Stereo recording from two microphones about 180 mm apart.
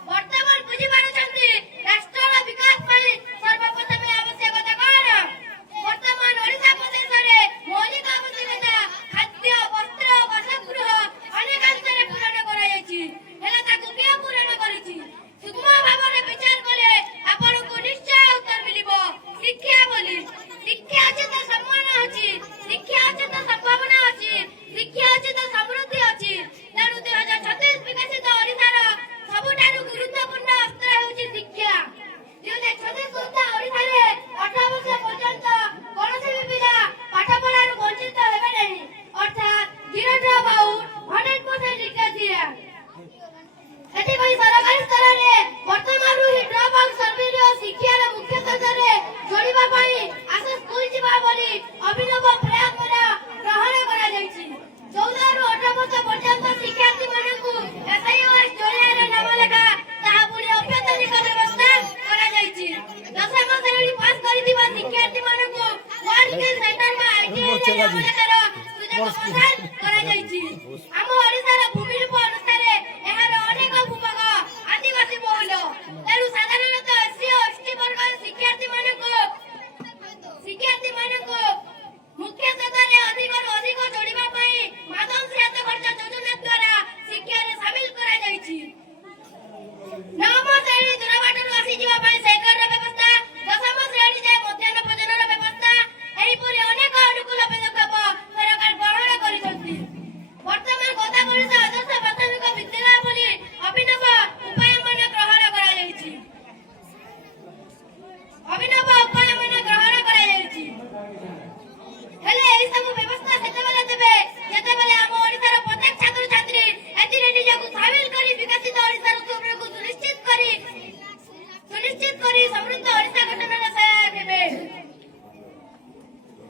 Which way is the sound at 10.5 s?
70° right (ahead or behind).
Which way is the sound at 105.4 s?
65° right (ahead or behind).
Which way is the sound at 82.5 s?
65° right (ahead or behind).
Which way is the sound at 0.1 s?
70° right (ahead or behind).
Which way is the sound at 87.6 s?
70° right (ahead or behind).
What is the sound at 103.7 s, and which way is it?
Music, 70° right (ahead or behind).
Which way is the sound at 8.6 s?
70° right (ahead or behind).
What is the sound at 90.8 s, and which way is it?
Child singing, 70° right (ahead or behind).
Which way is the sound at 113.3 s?
75° right (ahead or behind).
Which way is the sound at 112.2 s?
75° right (ahead or behind).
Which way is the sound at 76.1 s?
65° right (ahead or behind).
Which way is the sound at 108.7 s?
70° right (ahead or behind).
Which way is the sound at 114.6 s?
75° right (ahead or behind).